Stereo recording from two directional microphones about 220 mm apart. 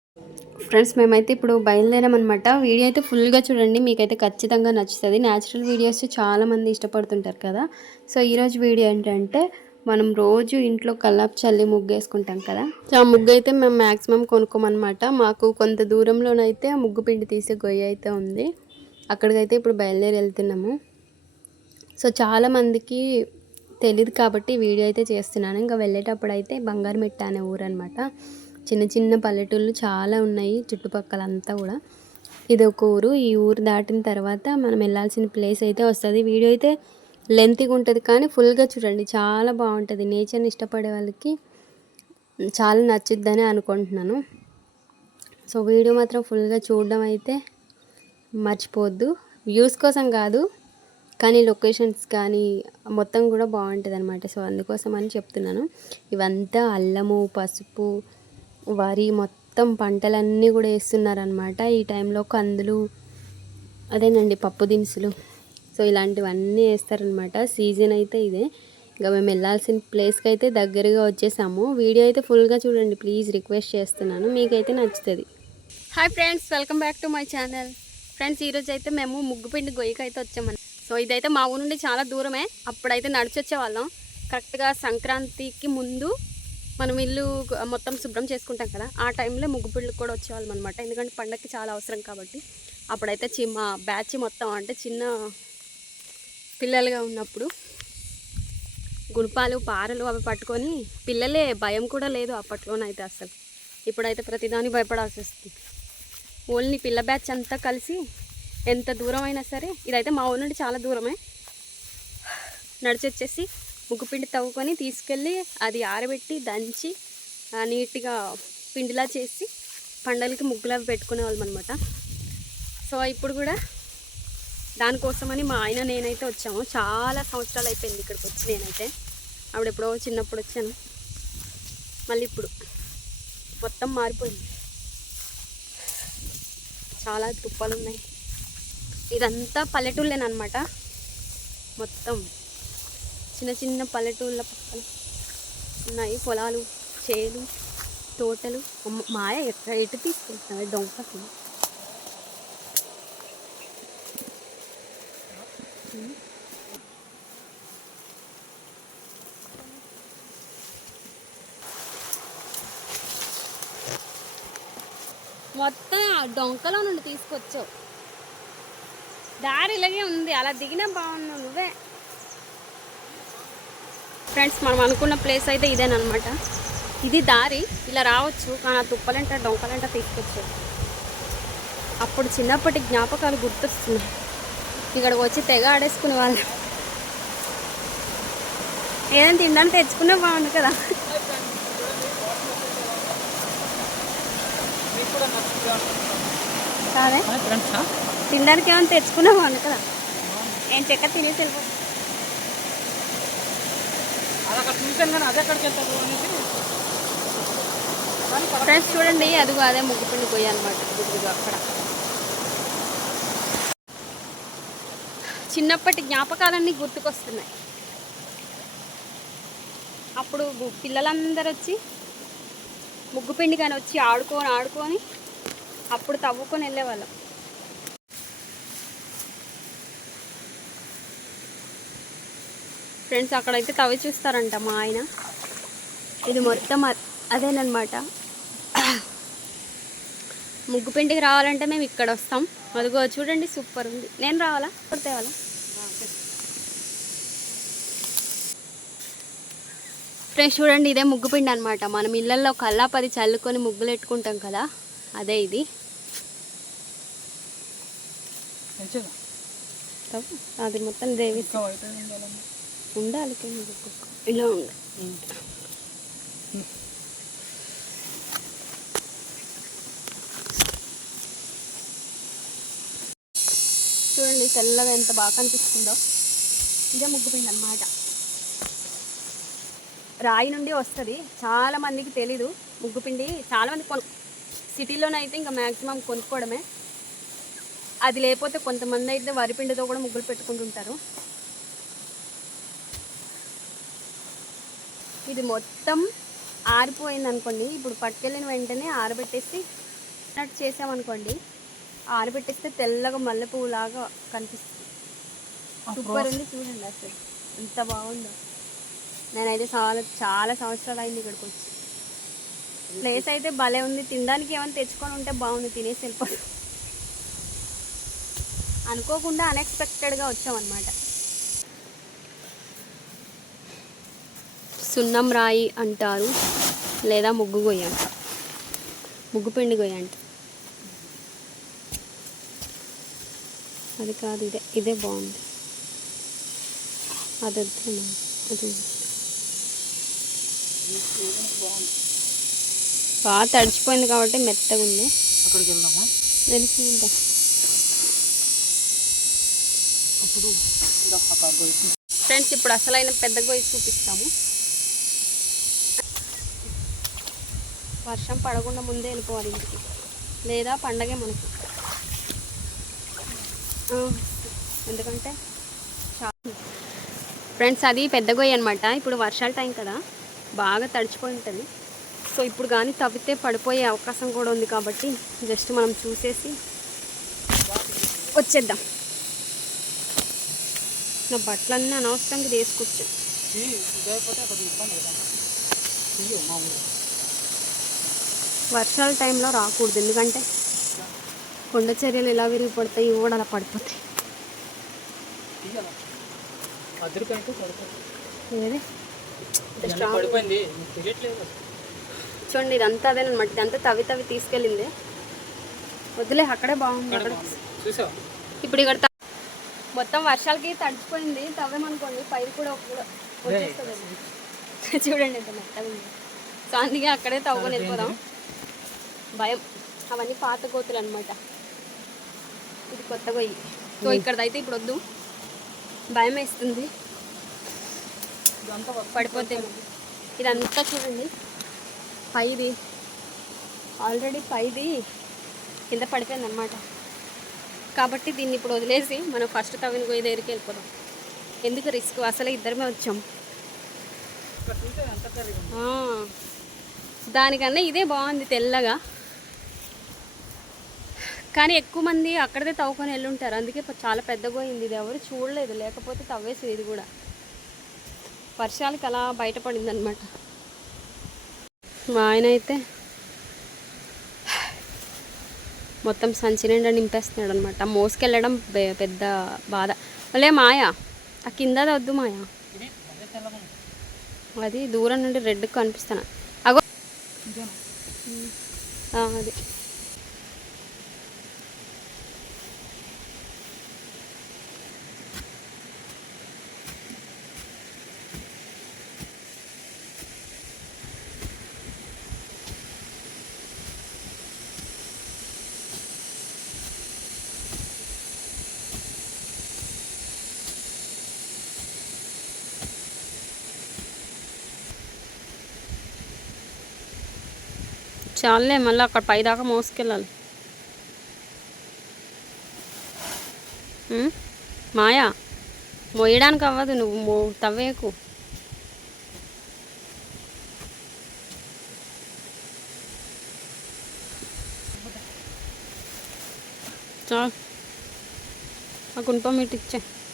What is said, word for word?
Friends మేమైతే ఇప్పుడు బయలుదేరామన్నమాట. Video అయితే ఫుల్గా చూడండి, మీకైతే ఖచ్చితంగా నచ్చుతుంది. న్యాచురల్ వీడియోస్ చాలామంది ఇష్టపడుతుంటారు కదా. సో ఈరోజు వీడియో ఏంటంటే మనం రోజు ఇంట్లో కల్లాపు చల్లి ముగ్గు వేసుకుంటాం కదా. సో ఆ ముగ్గు అయితే మేము మ్యాక్సిమం కొనుక్కోమన్నమాట. మాకు కొంత దూరంలోనైతే ఆ ముగ్గు పిండి తీసే గొయ్యి అయితే ఉంది, అక్కడికైతే ఇప్పుడు బయలుదేరి వెళ్తున్నాము. సో చాలామందికి తెలియదు కాబట్టి వీడియో అయితే చేస్తున్నాను. ఇంకా వెళ్ళేటప్పుడు అయితే బంగారుమిట్ట అనే ఊరు అనమాట. చిన్న చిన్న పల్లెటూళ్ళు చాలా ఉన్నాయి చుట్టుపక్కల అంతా కూడా. ఇది ఒక ఊరు. ఈ ఊరు దాటిన తర్వాత మనం వెళ్ళాల్సిన ప్లేస్ అయితే వస్తుంది. వీడియో అయితే లెంతీగా ఉంటుంది కానీ ఫుల్గా చూడండి, చాలా బాగుంటుంది. నేచర్ని ఇష్టపడే వాళ్ళకి చాలా నచ్చుద్దని అనుకుంటున్నాను. సో వీడియో మాత్రం ఫుల్గా చూడడం అయితే మర్చిపోవద్దు. వ్యూస్ కోసం కాదు కానీ లొకేషన్స్ కానీ మొత్తం కూడా బాగుంటుంది అనమాట. సో అందుకోసం అని చెప్తున్నాను. ఇవంతా అల్లము, పసుపు, వరి మొత్తం పంటలన్నీ కూడా వేస్తున్నారనమాట ఈ టైంలో. కందులు, అదేనండి పప్పు దినుసులు, సో ఇలాంటివన్నీ వేస్తారనమాట. సీజన్ అయితే ఇదే. ఇంకా మేము వెళ్ళాల్సిన ప్లేస్కి అయితే దగ్గరగా వచ్చేసాము. వీడియో అయితే ఫుల్గా చూడండి ప్లీజ్, రిక్వెస్ట్ చేస్తున్నాను, మీకైతే నచ్చుతుంది. Hi friends, welcome back to my channel. Friends ఈరోజు అయితే మేము ముగ్గుపిండి గొయ్యికి అయితే వచ్చామని. సో ఇదైతే మా ఊరు నుండి చాలా దూరమే. అప్పుడైతే నడిచి వచ్చేవాళ్ళం. కరెక్ట్గా సంక్రాంతికి ముందు మనం ఇల్లు మొత్తం శుభ్రం చేసుకుంటాం కదా, ఆ టైంలో ముగ్గు పిల్లలు కూడా వచ్చేవాళ్ళం అనమాట. ఎందుకంటే పండగకి చాలా అవసరం కాబట్టి. అప్పుడైతే చి మా బ్యాచ్ మొత్తం అంటే చిన్న పిల్లలుగా ఉన్నప్పుడు గుణపాలు, పారలు అవి పట్టుకొని పిల్లలే, భయం కూడా లేదు అప్పట్లోనైతే అసలు. ఇప్పుడైతే ప్రతిదాన్ని భయపడాల్సి వస్తుంది. ఓన్లీ పిల్ల బ్యాచ్ అంతా కలిసి ఎంత దూరం అయినా సరే, ఇదైతే మా ఊరి నుండి చాలా దూరమే, నడిచి వచ్చేసి ముగ్గుపిండి తవ్వుకొని తీసుకెళ్ళి అది ఆరబెట్టి దంచి నీట్గా పిండిలా చేసి పండగలకి ముగ్గులు అవి పెట్టుకునే వాళ్ళం అనమాట. సో ఇప్పుడు కూడా దానికోసమని మా ఆయన నేనైతే వచ్చాము. చాలా సంవత్సరాలు అయిపోయింది ఇక్కడికి వచ్చి. నేనైతే అప్పుడెప్పుడో చిన్నప్పుడు వచ్చాను, మళ్ళీ ఇప్పుడు మొత్తం మారిపోయింది. చాలా తుప్పలు ఉన్నాయి. ఇదంతా పల్లెటూళ్ళేనమాట. మొత్తం చిన్న చిన్న పల్లెటూళ్ళ పక్కన ఉన్నాయి పొలాలు, చేలు, తోటలు. మాయ ఎక్కడ ఎటు తీసుకెళ్తున్నాయి దొంగకి. మొత్తం డొంకలో నుండి తీసుకొచ్చావు. దారి ఇలాగే ఉంది, అలా దిగినా బాగున్నావు నువ్వే. ఫ్రెండ్స్ మనం అనుకున్న ప్లేస్ అయితే ఇదేనమాట. ఇది దారి, ఇలా రావచ్చు కానీ ఆ తుప్పలంట డొంకలంట తీసుకొచ్చావు. అప్పుడు చిన్నప్పటి జ్ఞాపకాలు గుర్తొస్తున్నాయి. ఇక్కడికి వచ్చి తెగ ఆడేసుకునే వాళ్ళం. ఏదైనా తినడానికి తెచ్చుకున్నా బాగుంది కదా. కాదే తినడానికి ఏమైనా తెచ్చుకున్నా బాగుంది కదా. ఏం చెక్క తినేసి వెళ్ళిపో. ఫ్రెండ్స్ చూడండి, అదిగో అదే ముగ్గుపిండి పోయి అనమాట. గుడ్డుగా అక్కడ చిన్నప్పటి జ్ఞాపకాలన్నీ గుర్తుకొస్తున్నాయి. అప్పుడు పిల్లలందరూ వచ్చి ముగ్గుపిండి కానీ వచ్చి ఆడుకొని ఆడుకొని అప్పుడు తవ్వుకొని వెళ్ళేవాళ్ళం. ఫ్రెండ్స్ అక్కడైతే తవ్వి చూస్తారంట మా ఆయన. ఇది మొత్తం అదేనమాట. ముగ్గుపిండికి రావాలంటే మేము ఇక్కడ వస్తాం. అదిగో చూడండి సూపర్ ఉంది. నేను రావాలా తేవాలా? ఫ్రెండ్స్ చూడండి, ఇదే ముగ్గుపిండి అనమాట. మనం ఇళ్ళల్లో కల్లాపది చల్లుకొని ముగ్గులు పెట్టుకుంటాం కదా, అదే ఇది. అది మొత్తం దేవి ఉండాలి ఇలా ఉండాలి. చూడండి తెల్లగా ఎంత బాగా కనిపిస్తుందో. ఇదే ముగ్గుపిండి అన్నమాట. రాయి నుండి వస్తుంది. చాలామందికి తెలీదు ముగ్గుపిండి. చాలామంది కొను సిటీలోనైతే ఇంకా మ్యాక్సిమం కొనుక్కోవడమే. అది లేకపోతే కొంతమంది అయితే వరిపిండితో కూడా ముగ్గులు పెట్టుకుంటుంటారు. ఇది మొత్తం ఆరిపోయింది అనుకోండి. ఇప్పుడు పట్టుకెళ్ళిన వెంటనే ఆరబెట్టేసి అట్లా చేసామనుకోండి, ఆరబెట్టేస్తే తెల్లగా మల్లెపువ్వు లాగా కనిపిస్తుంది. సూపర్ ఉంది చూడండి, అసలు ఎంత బాగుందో. నేనైతే చాలా చాలా సంవత్సరాలు అయింది ఇక్కడికి వచ్చి. ప్లేస్ అయితే భలే ఉంది. తినడానికి ఏమైనా తెచ్చుకొని ఉంటే బాగుంది, తినేసి వెళ్ళిపోతుంది. అనుకోకుండా అన్ఎక్స్పెక్టెడ్గా వచ్చామన్నమాట. సున్నం రాయి అంటారు, లేదా ముగ్గు గొయ్యి అంట, ముగ్గు పిండి గొయ్యి అంట. అది కాదు, ఇదే ఇదే బాగుంది. అది వద్దు, అది బాగా తడిచిపోయింది కాబట్టి మెత్తగా ఉంది. అక్కడికి వెళ్దామా? తెలిసిందా ఫ్రెండ్స్, ఇప్పుడు అసలైన పెద్ద గొయ్యి చూపిస్తాము. వర్షం పడకుండా ముందే వెళ్ళిపోవాలి ఇంటికి, లేదా పండగే మనకు. ఎందుకంటే ఫ్రెండ్స్ అది పెద్ద గొయ్యి అనమాట. ఇప్పుడు వర్షాల టైం కదా, బాగా తడిచిపోయి ఉంటుంది. సో ఇప్పుడు కానీ తవ్వితే పడిపోయే అవకాశం కూడా ఉంది కాబట్టి జస్ట్ మనం చూసేసి వచ్చేద్దాం. నా బట్టలన్నీ అనవసరంగా తీసుకొచ్చాను. వర్షాల టైంలో రాకూడదు, ఎందుకంటే కొండ చర్యలు ఎలా విరిగి పడతాయి, ఇవి కూడా అలా పడిపోతాయి. చూడండి, ఇదంతా అదేనమాట. ఇదంతా తవ్వి తవ్వి తీసుకెళ్ళింది. వద్దులే, అక్కడే బాగుంది. ఇప్పుడు ఇక్కడ మొత్తం వర్షాలకి తడిచిపోయింది. తవ్వేమనుకోండి పైరు కూడా వచ్చేస్తుంది. చూడండి ఎంత మెత్తగా ఉంది. సో అందుకే అక్కడే తవ్వుకొని వెళ్ళిపోదాం. భయం, అవన్నీ పాత కోతులు అనమాట. ఇది కొత్త గొయ్యి. సో ఇక్కడైతే ఇప్పుడు వద్దు, భయం వేస్తుంది, పడిపోతే. ఇదంతా చూడండి, పైది ఆల్రెడీ పైది కింద పడిపోయింది అనమాట. కాబట్టి దీన్ని ఇప్పుడు వదిలేసి మనం ఫస్ట్ తవ్విన గొయ్యి దగ్గరికి వెళ్ళిపోదాం. ఎందుకు రిస్క్, అసలే ఇద్దరమే వచ్చాం. దానికన్నా ఇదే బాగుంది తెల్లగా. కానీ ఎక్కువ మంది అక్కడే తవ్వుకొని వెళ్ళుంటారు, అందుకే చాలా పెద్ద పోయింది. ఇది ఎవరు చూడలేదు, లేకపోతే తవ్వేసింది. ఇది కూడా వర్షాలకి అలా బయటపడింది అనమాట. మా ఆయన అయితే మొత్తం సంచి నిండా నింపేస్తున్నాడు అనమాట. మోసుకెళ్ళడం పెద్ద బాధ. లే మాయా, ఆ కింద వద్దు మాయా, అది దూరం నుండి రెడ్ కనిపిస్తాను. అగో అది చాలే, మళ్ళీ అక్కడ పైదాకా మోసుకెళ్ళాలి. మాయా, మోయడానికి అవ్వదు, నువ్వు మో తవ్వేకు. చాలు, ఆ కుంప మీటిచ్చే.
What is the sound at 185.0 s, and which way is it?
Speech, 15° left (ahead or behind).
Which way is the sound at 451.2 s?
5° left (ahead or behind).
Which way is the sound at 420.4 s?
15° left (ahead or behind).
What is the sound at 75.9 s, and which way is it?
Speech, centre (ahead or behind).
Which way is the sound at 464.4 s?
Centre (ahead or behind).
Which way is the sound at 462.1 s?
5° right (ahead or behind).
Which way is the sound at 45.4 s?
20° right (ahead or behind).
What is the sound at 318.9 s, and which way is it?
Speech, 10° left (ahead or behind).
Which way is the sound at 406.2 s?
10° left (ahead or behind).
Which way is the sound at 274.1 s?
15° left (ahead or behind).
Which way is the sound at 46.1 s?
15° right (ahead or behind).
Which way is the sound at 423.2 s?
10° left (ahead or behind).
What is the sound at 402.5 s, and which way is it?
Speech, 10° left (ahead or behind).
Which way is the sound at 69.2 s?
20° right (ahead or behind).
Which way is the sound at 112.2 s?
5° left (ahead or behind).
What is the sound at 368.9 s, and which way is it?
Speech, 5° left (ahead or behind).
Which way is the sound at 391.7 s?
10° left (ahead or behind).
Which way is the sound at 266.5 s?
40° left (ahead or behind).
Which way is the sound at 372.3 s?
5° left (ahead or behind).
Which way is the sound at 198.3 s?
10° left (ahead or behind).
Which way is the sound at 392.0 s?
10° left (ahead or behind).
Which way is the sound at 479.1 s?
5° left (ahead or behind).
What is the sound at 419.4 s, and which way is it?
A woman's voice, 5° left (ahead or behind).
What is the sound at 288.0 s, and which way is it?
Speech, 5° left (ahead or behind).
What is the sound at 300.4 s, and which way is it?
Speech, 10° left (ahead or behind).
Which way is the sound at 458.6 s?
Centre (ahead or behind).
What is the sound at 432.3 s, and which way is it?
Speech, 15° left (ahead or behind).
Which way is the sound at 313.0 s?
10° left (ahead or behind).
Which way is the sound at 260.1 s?
10° right (ahead or behind).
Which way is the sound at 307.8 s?
10° left (ahead or behind).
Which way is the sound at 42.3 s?
15° right (ahead or behind).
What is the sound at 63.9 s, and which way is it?
Speech, 20° right (ahead or behind).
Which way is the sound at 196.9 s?
15° left (ahead or behind).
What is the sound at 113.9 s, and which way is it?
Speech, centre (ahead or behind).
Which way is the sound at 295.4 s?
15° left (ahead or behind).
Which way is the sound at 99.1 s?
Centre (ahead or behind).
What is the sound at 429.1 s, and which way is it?
A woman's voice, centre (ahead or behind).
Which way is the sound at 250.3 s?
5° right (ahead or behind).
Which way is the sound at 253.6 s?
5° right (ahead or behind).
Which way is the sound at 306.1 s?
10° left (ahead or behind).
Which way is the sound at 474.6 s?
Centre (ahead or behind).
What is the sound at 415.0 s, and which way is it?
A woman's voice, 5° left (ahead or behind).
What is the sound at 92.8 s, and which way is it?
Speech, centre (ahead or behind).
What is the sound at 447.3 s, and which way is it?
Speech, 5° right (ahead or behind).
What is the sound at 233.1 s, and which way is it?
Speech, 5° left (ahead or behind).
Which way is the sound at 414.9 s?
5° left (ahead or behind).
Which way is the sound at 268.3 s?
15° right (ahead or behind).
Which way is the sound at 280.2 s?
10° left (ahead or behind).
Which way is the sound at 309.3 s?
15° left (ahead or behind).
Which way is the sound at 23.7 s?
20° right (ahead or behind).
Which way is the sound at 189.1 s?
10° left (ahead or behind).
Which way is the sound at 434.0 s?
10° left (ahead or behind).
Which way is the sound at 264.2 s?
5° left (ahead or behind).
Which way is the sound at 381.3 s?
5° left (ahead or behind).